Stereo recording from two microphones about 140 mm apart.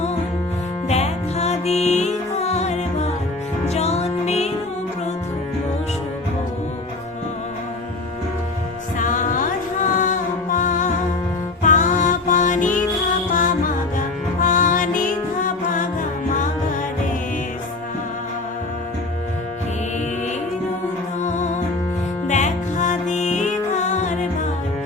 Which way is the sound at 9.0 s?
70° left (ahead or behind).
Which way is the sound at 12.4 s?
65° left (ahead or behind).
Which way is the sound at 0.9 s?
50° left (ahead or behind).